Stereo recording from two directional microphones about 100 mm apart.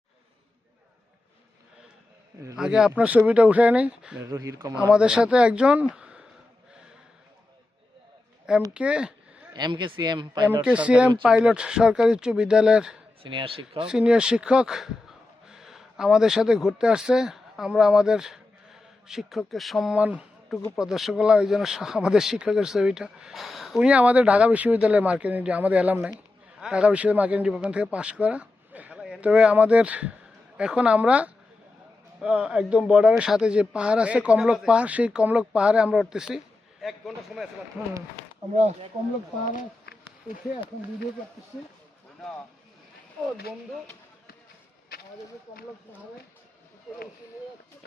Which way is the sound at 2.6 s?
5° right (ahead or behind).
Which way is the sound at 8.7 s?
10° right (ahead or behind).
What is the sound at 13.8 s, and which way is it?
Speech, 10° right (ahead or behind).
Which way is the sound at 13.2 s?
60° right (ahead or behind).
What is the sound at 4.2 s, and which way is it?
Speech, 35° right (ahead or behind).